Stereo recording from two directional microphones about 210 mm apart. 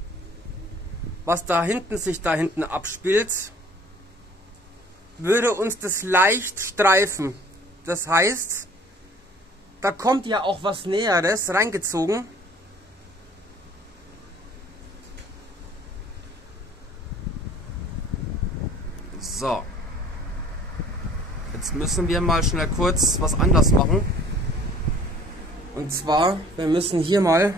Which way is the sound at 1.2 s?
10° right (ahead or behind).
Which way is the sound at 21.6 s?
Centre (ahead or behind).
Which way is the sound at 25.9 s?
20° right (ahead or behind).